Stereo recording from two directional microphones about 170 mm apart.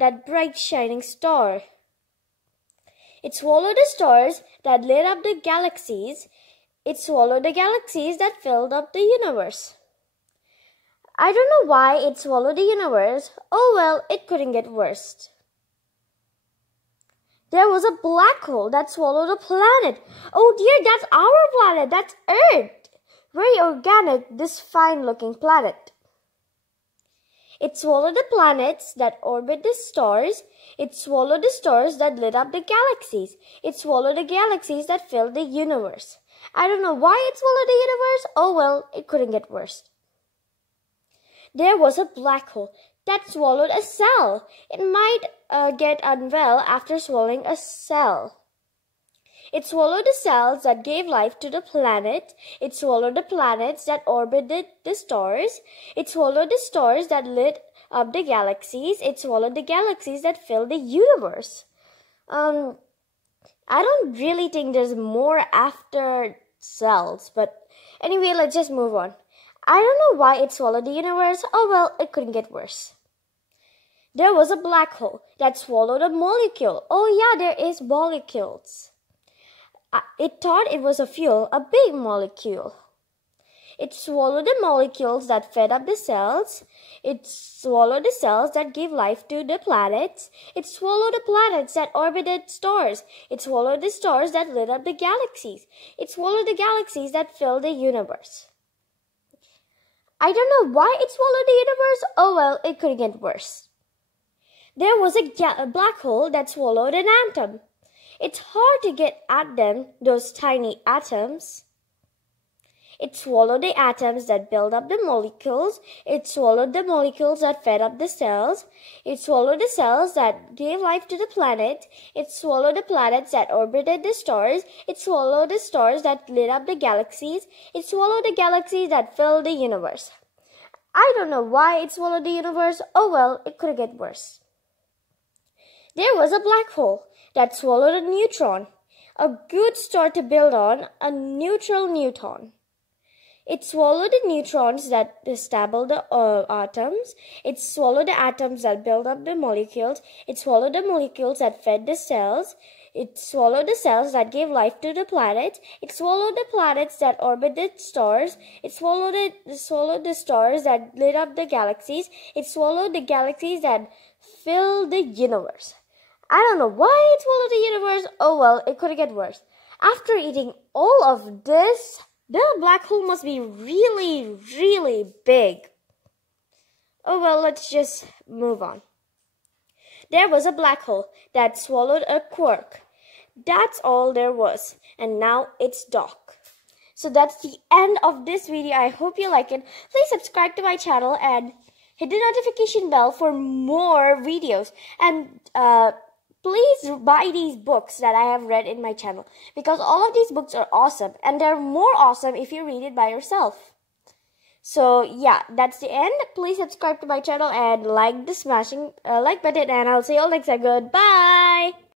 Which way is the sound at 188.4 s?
40° left (ahead or behind).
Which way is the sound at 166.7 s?
30° left (ahead or behind).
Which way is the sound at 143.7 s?
40° left (ahead or behind).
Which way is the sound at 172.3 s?
35° left (ahead or behind).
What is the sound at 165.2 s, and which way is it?
A woman's voice, 20° left (ahead or behind).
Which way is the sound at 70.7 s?
25° left (ahead or behind).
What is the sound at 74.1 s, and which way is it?
A woman's voice, 35° left (ahead or behind).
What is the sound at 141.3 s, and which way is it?
Speech, 35° left (ahead or behind).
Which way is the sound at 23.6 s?
20° left (ahead or behind).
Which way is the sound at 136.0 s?
30° left (ahead or behind).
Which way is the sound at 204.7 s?
40° left (ahead or behind).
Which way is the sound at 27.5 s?
35° left (ahead or behind).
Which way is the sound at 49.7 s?
40° left (ahead or behind).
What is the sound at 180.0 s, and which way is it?
A woman's voice, 40° left (ahead or behind).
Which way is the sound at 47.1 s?
35° left (ahead or behind).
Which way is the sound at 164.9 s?
35° left (ahead or behind).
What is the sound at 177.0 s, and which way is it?
A woman's voice, 40° left (ahead or behind).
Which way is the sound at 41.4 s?
35° left (ahead or behind).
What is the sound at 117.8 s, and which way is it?
A woman's voice, 35° left (ahead or behind).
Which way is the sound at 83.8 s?
35° left (ahead or behind).